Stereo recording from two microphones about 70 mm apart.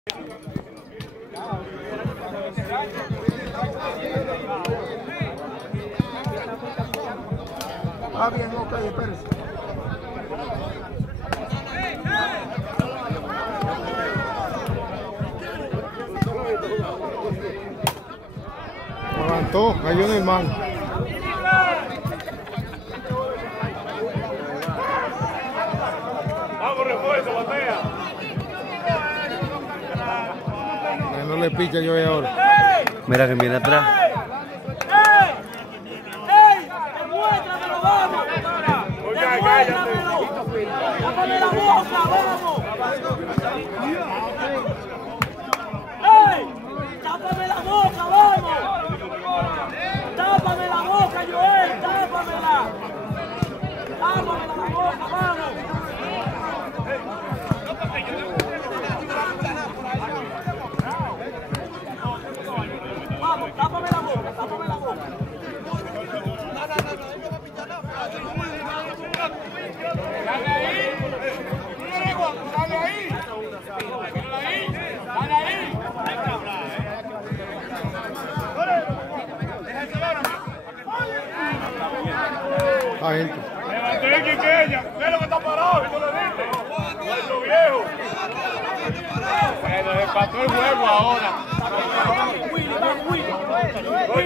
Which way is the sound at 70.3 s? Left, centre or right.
Centre.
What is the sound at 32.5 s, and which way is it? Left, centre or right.
Chop, left.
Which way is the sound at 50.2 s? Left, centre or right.
Left.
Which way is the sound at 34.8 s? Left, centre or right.
Left.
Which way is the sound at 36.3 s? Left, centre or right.
Left.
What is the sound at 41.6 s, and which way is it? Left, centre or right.
Music, left.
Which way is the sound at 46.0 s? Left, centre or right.
Left.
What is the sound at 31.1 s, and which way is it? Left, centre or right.
Speech, left.